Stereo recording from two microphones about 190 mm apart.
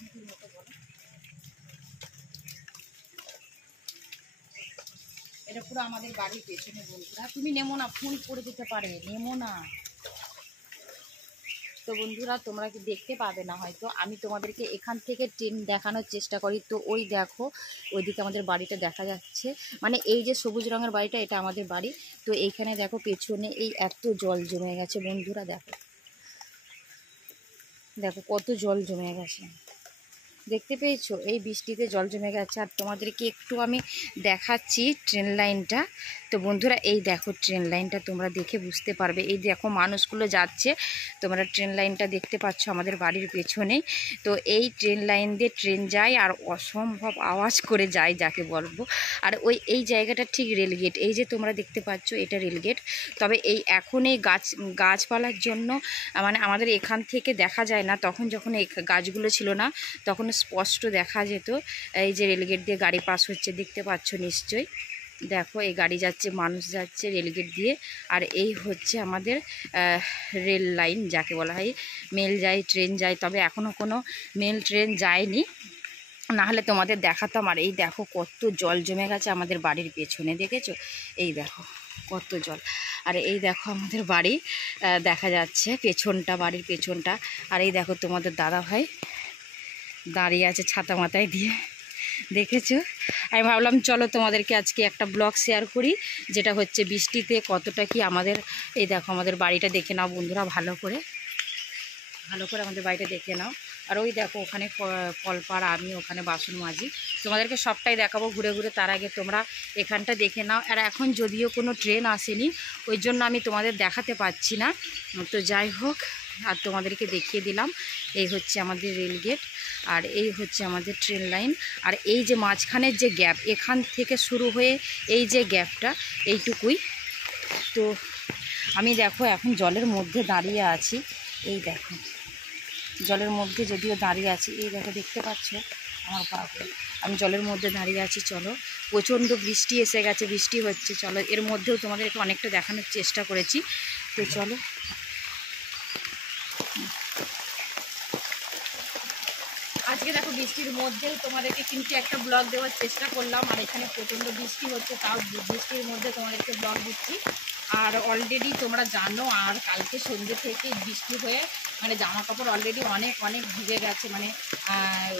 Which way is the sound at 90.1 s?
15° left (ahead or behind).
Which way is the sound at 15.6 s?
30° right (ahead or behind).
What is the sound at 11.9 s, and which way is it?
Speech, 15° right (ahead or behind).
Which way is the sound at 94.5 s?
5° left (ahead or behind).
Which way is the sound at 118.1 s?
Centre (ahead or behind).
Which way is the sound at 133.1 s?
15° right (ahead or behind).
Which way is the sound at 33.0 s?
Centre (ahead or behind).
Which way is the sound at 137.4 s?
Centre (ahead or behind).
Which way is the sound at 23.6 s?
20° right (ahead or behind).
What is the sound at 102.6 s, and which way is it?
Speech, centre (ahead or behind).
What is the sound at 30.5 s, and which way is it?
Speech, 30° right (ahead or behind).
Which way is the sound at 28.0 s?
20° right (ahead or behind).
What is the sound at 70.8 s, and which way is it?
Speech, centre (ahead or behind).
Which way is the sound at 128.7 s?
20° right (ahead or behind).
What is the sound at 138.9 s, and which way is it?
Speech, centre (ahead or behind).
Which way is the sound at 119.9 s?
Centre (ahead or behind).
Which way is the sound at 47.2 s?
Centre (ahead or behind).